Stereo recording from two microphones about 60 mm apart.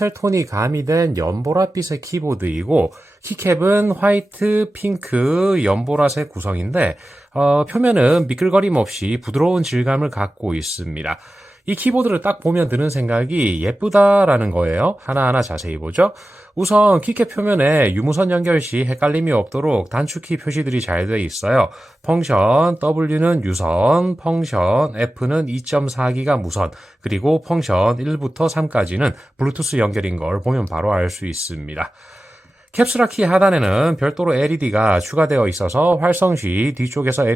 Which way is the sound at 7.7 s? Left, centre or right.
Right.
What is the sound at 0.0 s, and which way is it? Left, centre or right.
Speech, right.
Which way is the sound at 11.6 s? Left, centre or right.
Right.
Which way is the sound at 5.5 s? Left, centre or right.
Centre.